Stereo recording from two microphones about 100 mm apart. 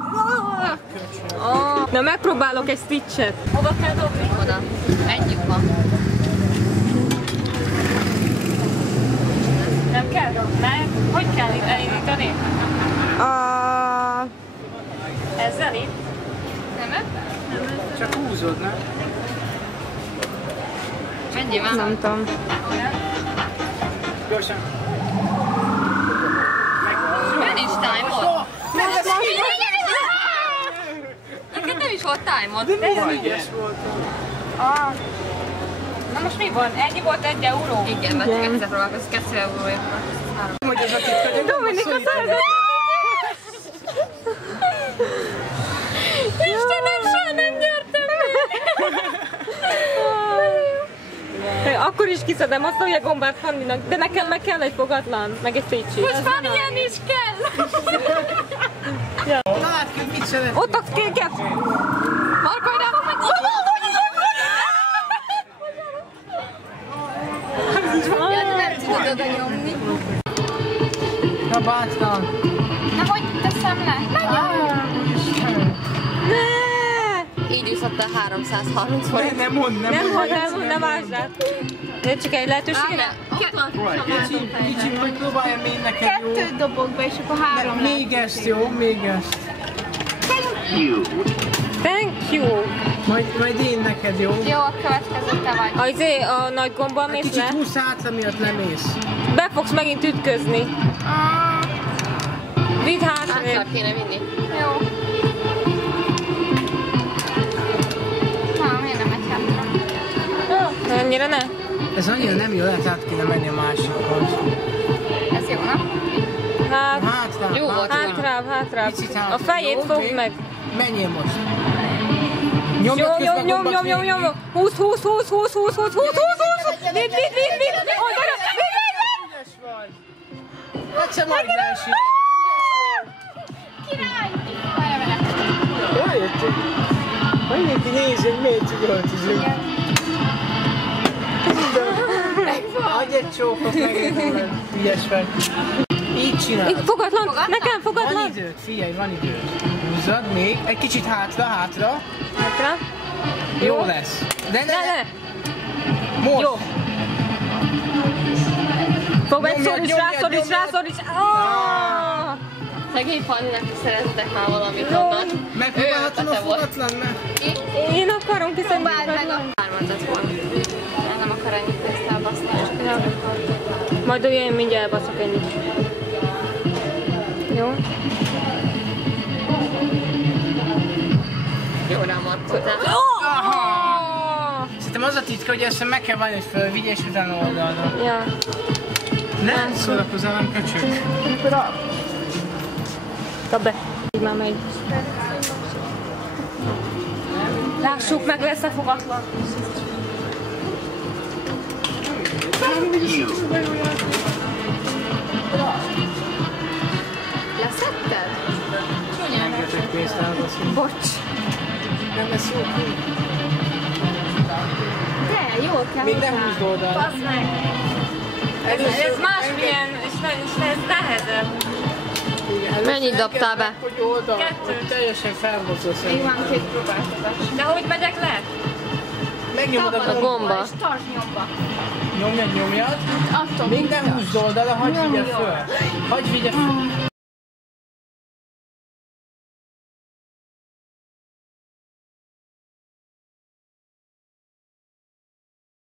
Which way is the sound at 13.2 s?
10° left (ahead or behind).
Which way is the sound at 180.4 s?
20° right (ahead or behind).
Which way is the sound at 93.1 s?
35° left (ahead or behind).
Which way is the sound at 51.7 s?
5° left (ahead or behind).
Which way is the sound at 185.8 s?
25° right (ahead or behind).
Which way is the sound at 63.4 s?
5° right (ahead or behind).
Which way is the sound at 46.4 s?
5° right (ahead or behind).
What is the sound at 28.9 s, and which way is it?
Chatter, 5° left (ahead or behind).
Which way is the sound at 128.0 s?
15° right (ahead or behind).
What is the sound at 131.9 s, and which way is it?
Speech, 15° right (ahead or behind).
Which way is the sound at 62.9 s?
15° right (ahead or behind).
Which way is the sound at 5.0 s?
5° right (ahead or behind).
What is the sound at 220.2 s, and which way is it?
Speech, 5° right (ahead or behind).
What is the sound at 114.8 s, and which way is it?
Music, 10° right (ahead or behind).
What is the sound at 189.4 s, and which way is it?
Speech, 5° right (ahead or behind).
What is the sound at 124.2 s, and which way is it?
Speech, centre (ahead or behind).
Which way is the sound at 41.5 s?
5° right (ahead or behind).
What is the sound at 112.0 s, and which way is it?
Speech, 35° left (ahead or behind).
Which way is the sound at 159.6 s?
40° left (ahead or behind).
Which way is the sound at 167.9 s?
5° left (ahead or behind).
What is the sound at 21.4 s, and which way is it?
Speech, 5° left (ahead or behind).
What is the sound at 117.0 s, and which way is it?
Speech, 35° left (ahead or behind).